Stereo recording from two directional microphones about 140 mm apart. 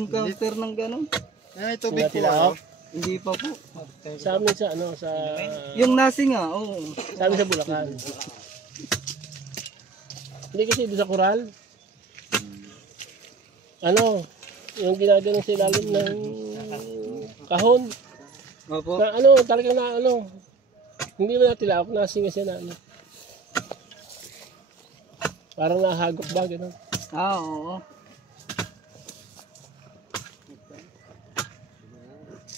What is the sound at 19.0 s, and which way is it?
Speech, 90° right.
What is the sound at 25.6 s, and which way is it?
Speech, 90° right.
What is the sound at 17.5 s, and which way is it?
Speech, 90° right.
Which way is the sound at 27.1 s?
20° left (ahead or behind).